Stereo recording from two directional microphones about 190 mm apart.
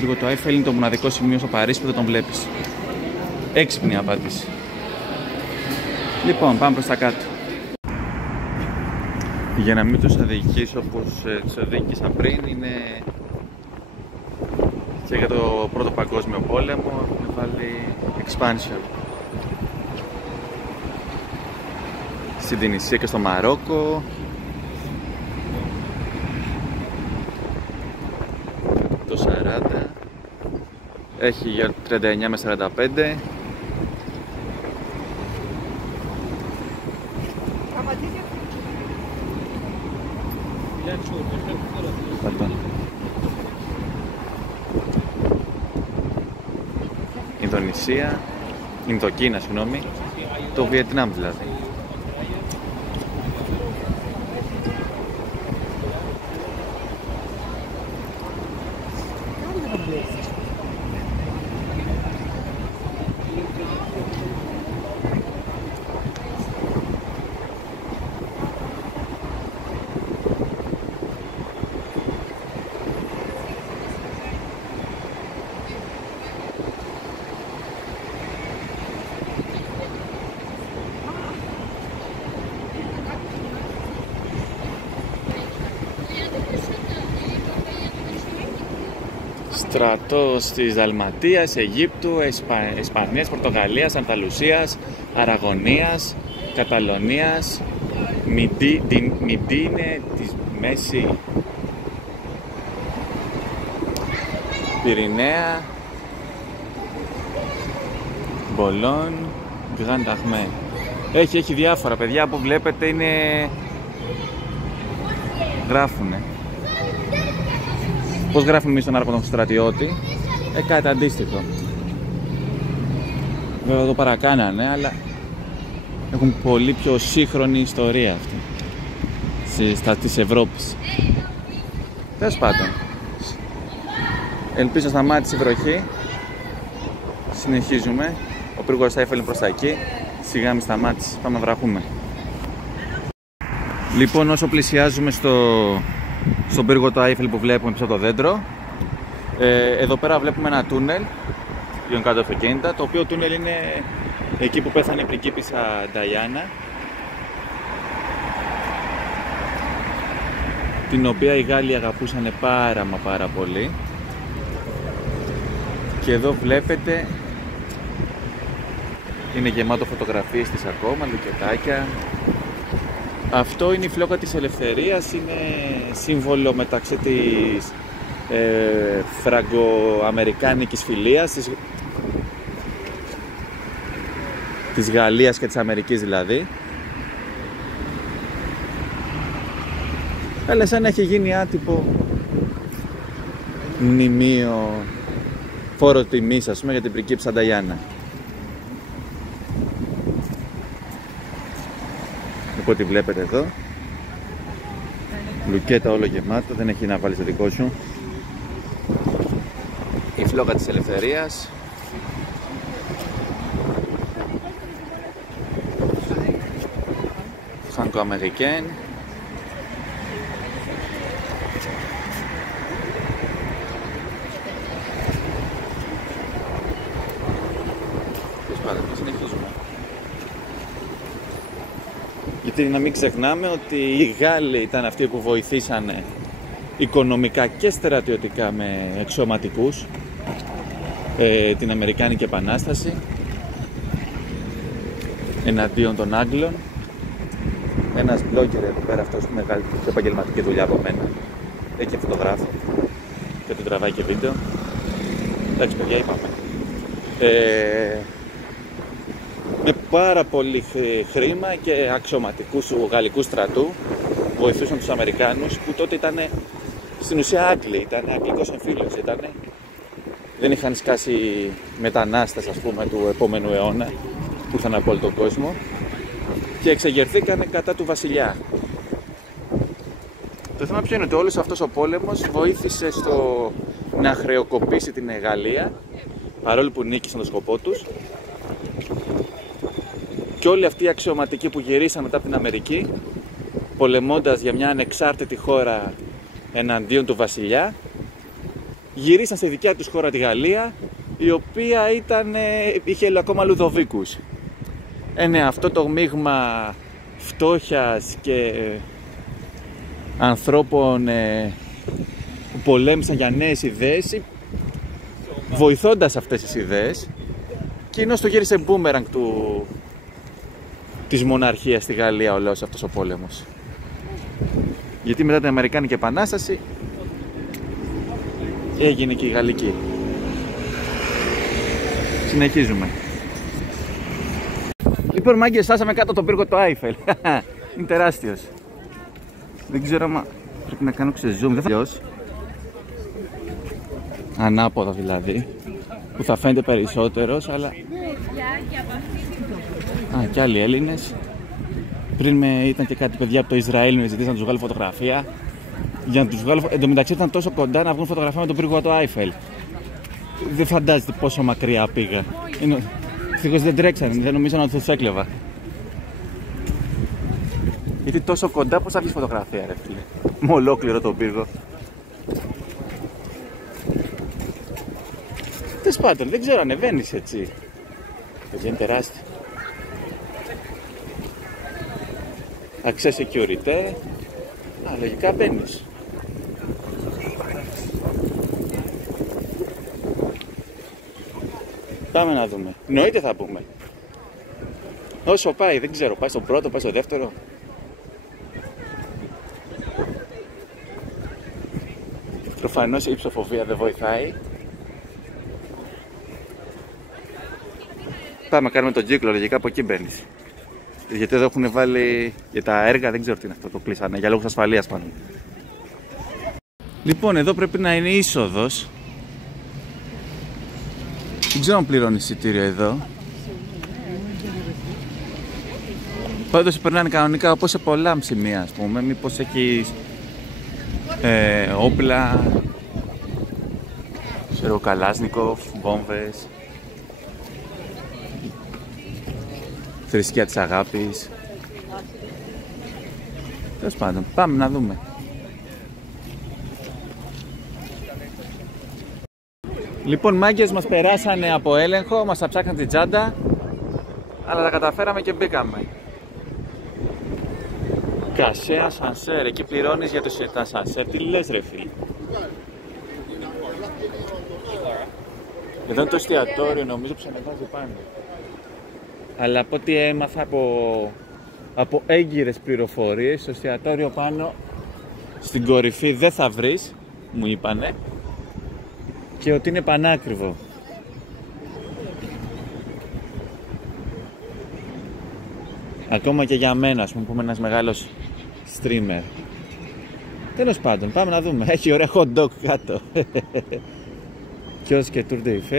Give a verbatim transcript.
Λίγο το Eiffel είναι το μοναδικό σημείο στο Παρίσι που δεν τον βλέπεις. Έξυπνη απάντηση. Λοιπόν, πάμε προς τα κάτω. Για να μην τους αδικήσω όπως ε, τους αδίκησα πριν, είναι και για το Πρώτο Παγκόσμιο Πόλεμο έχουν βάλει expansion. Στην Τινησία και στο Μαρόκο. Το σαράντα. Έχει για τριάντα εννιά με σαράντα πέντε. Ινδονησία, Ινδοκίνα, συγγνώμη, το Βιετνάμ δηλαδή. Στρατός της Δαλματίας, Αιγύπτου, Ισπα... Ισπανίας, Πορτογαλίας, Ανταλουσίας, Αραγωνίας, Καταλωνίας, Μιντί... Μιντίνε, της Μέση, Πυρηναία, Μπολόν, Γκραντ-Αχμέ. Έχει, έχει διάφορα παιδιά που βλέπετε είναι... γράφουνε. Πώς γράφουμε εμείς τον άρχοντα στρατιώτη, ε, κάτι αντίστοιχο. Βέβαια το παρακάνανε, αλλά έχουν πολύ πιο σύγχρονη ιστορία αυτή στα της Ευρώπης. Τέλος πάντων, ελπίζω να σταμάτησε η βροχή. Συνεχίζουμε. Ο πύργος θα έφερε προς τα εκεί. Σιγά μη σταμάτησε, πάμε να βραχούμε. Λοιπόν, όσο πλησιάζουμε στο στον πύργο του Eiffel που βλέπουμε πίσω από το δέντρο, ε, εδώ πέρα βλέπουμε ένα τούνελ πλέον κάτω αυτοκίνητα, το οποίο τούνελ είναι εκεί που πέθανε η πριγκίπισσα Νταϊάννα, την οποία οι Γάλλοι αγαπούσαν πάρα μα πάρα πολύ. Και εδώ βλέπετε είναι γεμάτο φωτογραφίες της ακόμα, λουκετάκια. Αυτό είναι η φλόγα της ελευθερίας, είναι σύμβολο μεταξύ της ε, φραγκο-αμερικάνικης φιλίας, της, της Γαλλίας και της Αμερικής δηλαδή. Αλλά σαν να έχει γίνει άτυπο μνημείο, φόρο τιμής ας πούμε για την πριγκίπισσα Νταϊάννα. Από ό,τι βλέπετε εδώ, λουκέτα όλο γεμάτο, δεν έχει να βάλεις το δικό σου. Η φλόγα της ελευθερίας. Φραγκο-αμερικέν. Συνεχίζουμε. Γιατί να μην ξεχνάμε ότι οι Γάλλοι ήταν αυτοί που βοηθήσανε οικονομικά και στρατιωτικά με εξωματικούς ε, την Αμερικάνικη Επανάσταση εναντίον των Άγγλων. Ένας blogger εδώ πέρα, αυτός που μεγάλη πιο επαγγελματική δουλειά από μένα, έχει φωτογράφο και του τραβάει και βίντεο. Εντάξει παιδιά, είπαμε. Ε, με πάρα πολύ χρήμα και αξιωματικούς του γαλλικού στρατού βοηθούσαν τους Αμερικάνους που τότε ήταν στην ουσία Άγγλοι, ήταν αγγλικός εμφύλιος ήταν. Δεν είχαν σκάσει μετανάστες, ας πούμε, του επόμενου αιώνα που είχαν από όλο τον κόσμο και εξεγερθήκαν κατά του βασιλιά. Το θέμα ποιο είναι ότι όλος αυτός ο πόλεμος βοήθησε στο να χρεοκοπήσει την Γαλλία, παρόλο που νίκησαν τον σκοπό τους, και όλοι αυτοί οι αξιωματικοί που γυρίσαν μετά από την Αμερική, πολεμώντας για μια ανεξάρτητη χώρα εναντίον του βασιλιά, γυρίσαν στη δικιά τους χώρα τη Γαλλία, η οποία ήταν, είχε ακόμα Λουδοβίκους. Ε, ναι, αυτό το μείγμα φτώχειας και ανθρώπων ε, που πολέμησαν για νέες ιδέες, βοηθώντας αυτές τις ιδέες, κοινώς το γύρισε μπούμεραγκ του, της μοναρχίας στη Γαλλία ο λαός αυτός ο πόλεμος. Γιατί μετά την Αμερικάνικη Επανάσταση έγινε και η Γαλλική. Συνεχίζουμε. Λοιπόν, μάγκες, στάσαμε κάτω τον πύργο του Άιφελ. Είναι τεράστιος. Δεν ξέρω άμα πρέπει να κάνω ξεζούμ. Δεν θα... Ανάποδα δηλαδή, που θα φαίνεται περισσότερος, αλλά... Α, και άλλοι Έλληνες. Πριν με ήταν και κάτι παιδιά από το Ισραήλ με ζητήσαν να τους βγάλω φωτογραφία. Για να τους βγάλω... Εν τω μεταξύ ήταν τόσο κοντά να βγουν φωτογραφία με τον πύργο του Άιφελ. Δεν φαντάζεστε πόσο μακριά πήγα. Είναι... Ευτυχώς δεν τρέξανε, δεν νομίζαν ότι τους έκλεβα. Γιατί τόσο κοντά πώς θα βγεις φωτογραφία ρε φίλε. Με ολόκληρο τον πύργο. Τες πάντων, δεν ξέρω, ανεβαίνεις έτσι. Παιδιά είναι τεράστιο. Access security. Α, λογικά μπαίνεις. Πάμε να δούμε. Νοείται θα πούμε. Όσο πάει, δεν ξέρω. Πάει στο πρώτο, πάει στο δεύτερο. Προφανώς η υψοφοβία δεν βοηθάει. Πάμε να κάνουμε τον κύκλο, λογικά από εκεί μπαίνεις. Γιατί εδώ έχουν βάλει για τα έργα, δεν ξέρω τι είναι αυτό, το κλείσανε, για λόγους ασφαλείας πάνω. Λοιπόν, εδώ πρέπει να είναι είσοδος. Δεν ξέρω αν πληρώνει εισιτήριο εδώ. Πάντως περνάνε κανονικά όπως σε πολλά σημεία, ας πούμε. Μήπως έχει ε, όπλα, ξέρω, Καλάσνικοφ, βόμβες, θρησκεία της αγάπης. Τέλος πάντων, πάμε να δούμε. Λοιπόν, μάγκες, μας περάσανε από έλεγχο, μας αψάξαν την τσάντα, αλλά τα καταφέραμε και μπήκαμε. Κασέ ασανσέρ, εκεί πληρώνεις για το ασανσέρ, τι λες ρε φίλε. Εδώ είναι το εστιατόριο, νομίζω που σε ανεβάζει πάνω. Αλλά από ό,τι έμαθα από, από έγκυρες πληροφορίες, το εστιατόριο πάνω στην κορυφή δεν θα βρεις, μου είπανε, και ότι είναι πανάκριβο. Ακόμα και για μένα, ας πούμε, που είμαι ένας μεγάλος streamer. Τέλος πάντων, πάμε να δούμε. Έχει ωραία hot dog κάτω. Κιός και Tour de Eiffel.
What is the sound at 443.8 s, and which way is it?
Speech, 10° left (ahead or behind).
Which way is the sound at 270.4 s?
30° left (ahead or behind).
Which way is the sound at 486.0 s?
50° left (ahead or behind).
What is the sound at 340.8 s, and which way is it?
Speech, 5° right (ahead or behind).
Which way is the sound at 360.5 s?
40° left (ahead or behind).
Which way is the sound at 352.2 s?
40° left (ahead or behind).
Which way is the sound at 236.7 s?
40° left (ahead or behind).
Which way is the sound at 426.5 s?
10° left (ahead or behind).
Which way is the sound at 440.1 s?
20° left (ahead or behind).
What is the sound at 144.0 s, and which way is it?
Speech, 10° left (ahead or behind).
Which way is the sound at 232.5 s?
40° left (ahead or behind).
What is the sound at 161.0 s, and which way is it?
Speech, 35° left (ahead or behind).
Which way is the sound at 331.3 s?
55° left (ahead or behind).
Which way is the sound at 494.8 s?
50° left (ahead or behind).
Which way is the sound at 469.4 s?
50° left (ahead or behind).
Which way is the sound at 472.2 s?
60° left (ahead or behind).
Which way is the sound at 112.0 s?
10° left (ahead or behind).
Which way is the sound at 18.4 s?
15° left (ahead or behind).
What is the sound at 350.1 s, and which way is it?
Speech, 30° left (ahead or behind).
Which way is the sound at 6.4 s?
15° left (ahead or behind).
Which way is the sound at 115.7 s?
15° left (ahead or behind).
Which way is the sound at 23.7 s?
20° left (ahead or behind).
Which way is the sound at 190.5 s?
25° left (ahead or behind).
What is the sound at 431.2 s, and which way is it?
Speech, 10° left (ahead or behind).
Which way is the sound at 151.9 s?
10° left (ahead or behind).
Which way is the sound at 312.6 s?
35° left (ahead or behind).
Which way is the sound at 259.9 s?
40° left (ahead or behind).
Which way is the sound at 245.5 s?
30° left (ahead or behind).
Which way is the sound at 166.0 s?
25° left (ahead or behind).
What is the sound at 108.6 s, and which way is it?
Speech, 35° left (ahead or behind).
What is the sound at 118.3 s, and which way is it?
Speech, 15° left (ahead or behind).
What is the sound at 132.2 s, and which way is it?
Speech, 20° left (ahead or behind).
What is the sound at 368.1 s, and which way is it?
Speech, 20° left (ahead or behind).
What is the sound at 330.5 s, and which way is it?
Vehicle, 35° left (ahead or behind).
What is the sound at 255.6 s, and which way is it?
Speech, 35° left (ahead or behind).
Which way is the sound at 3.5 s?
Centre (ahead or behind).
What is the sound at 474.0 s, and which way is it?
Speech, 35° left (ahead or behind).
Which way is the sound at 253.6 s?
35° left (ahead or behind).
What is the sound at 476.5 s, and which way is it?
Speech, 30° left (ahead or behind).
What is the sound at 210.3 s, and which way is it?
Speech, 20° left (ahead or behind).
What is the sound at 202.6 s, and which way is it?
Speech, 10° left (ahead or behind).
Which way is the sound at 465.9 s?
30° left (ahead or behind).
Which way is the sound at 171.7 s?
10° left (ahead or behind).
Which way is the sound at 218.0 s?
20° left (ahead or behind).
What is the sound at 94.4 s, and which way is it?
Speech, 45° left (ahead or behind).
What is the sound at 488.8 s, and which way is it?
Speech, 40° left (ahead or behind).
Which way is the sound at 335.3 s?
15° left (ahead or behind).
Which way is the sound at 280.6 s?
5° left (ahead or behind).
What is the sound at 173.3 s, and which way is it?
Speech, 25° left (ahead or behind).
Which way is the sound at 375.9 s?
45° left (ahead or behind).